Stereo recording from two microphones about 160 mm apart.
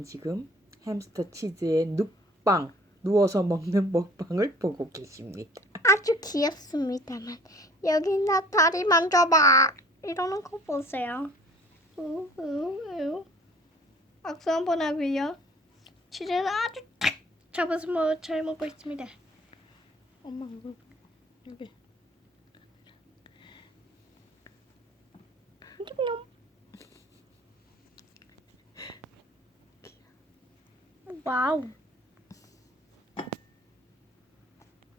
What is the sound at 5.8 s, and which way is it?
Speech, 20° left (ahead or behind).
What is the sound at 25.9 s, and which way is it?
Speech, 30° right (ahead or behind).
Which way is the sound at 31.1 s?
15° right (ahead or behind).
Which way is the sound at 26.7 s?
20° left (ahead or behind).